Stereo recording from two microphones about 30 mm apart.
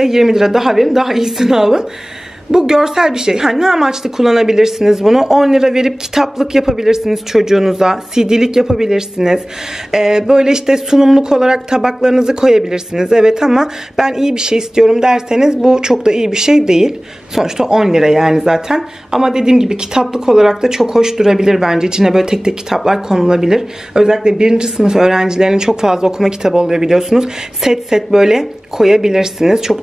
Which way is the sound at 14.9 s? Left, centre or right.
Right.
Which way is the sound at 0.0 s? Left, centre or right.
Centre.